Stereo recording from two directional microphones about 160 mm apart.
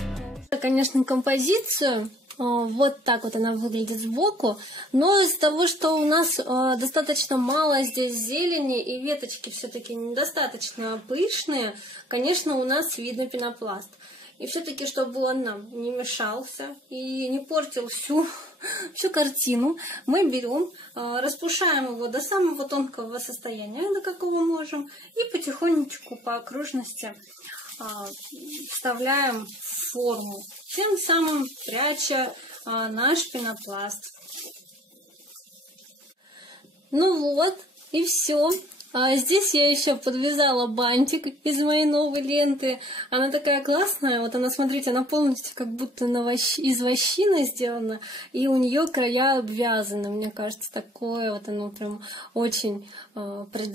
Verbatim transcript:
Конечно, композицию. Вот так вот она выглядит сбоку. Но из-за того, что у нас достаточно мало здесь зелени и веточки все-таки недостаточно пышные, конечно, у нас видно пенопласт. И все-таки, чтобы он нам не мешался и не портил всю, всю картину, мы берем, распушаем его до самого тонкого состояния, до какого можем, и потихонечку по окружности вставляем в форму, тем самым пряча наш пенопласт. Ну вот, и все. А здесь я еще подвязала бантик из моей новой ленты. Она такая классная. Вот она, смотрите, она полностью как будто на вощ... из вощины сделана. И у нее края обвязаны. Мне кажется, такое вот оно прям очень э,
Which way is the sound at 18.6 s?
20° right (ahead or behind).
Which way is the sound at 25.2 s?
20° right (ahead or behind).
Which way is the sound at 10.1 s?
30° right (ahead or behind).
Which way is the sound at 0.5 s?
10° right (ahead or behind).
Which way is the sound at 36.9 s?
25° right (ahead or behind).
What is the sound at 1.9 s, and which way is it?
Speech, 30° right (ahead or behind).